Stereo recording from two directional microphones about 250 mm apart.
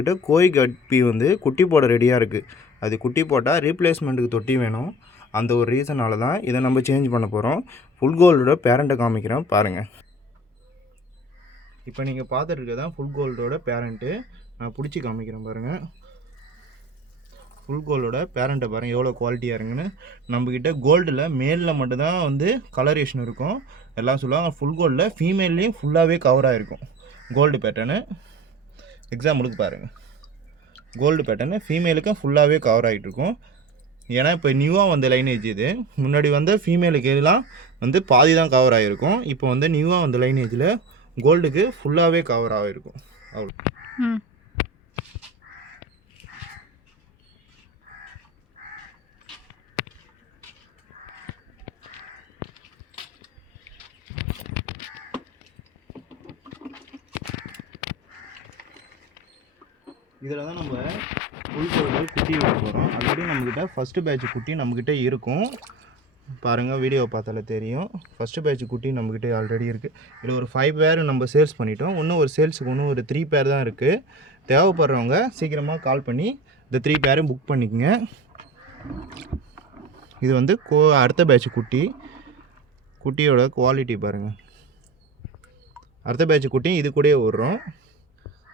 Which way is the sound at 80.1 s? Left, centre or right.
Right.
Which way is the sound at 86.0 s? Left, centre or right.
Right.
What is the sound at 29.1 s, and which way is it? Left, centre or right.
Speech, right.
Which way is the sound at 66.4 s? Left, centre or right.
Right.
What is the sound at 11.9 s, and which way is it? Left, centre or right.
Speech, right.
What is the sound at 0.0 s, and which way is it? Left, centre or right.
Speech, centre.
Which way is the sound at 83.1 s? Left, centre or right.
Right.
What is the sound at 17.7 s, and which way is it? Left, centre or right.
Speech, right.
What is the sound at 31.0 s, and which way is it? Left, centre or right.
Speech, right.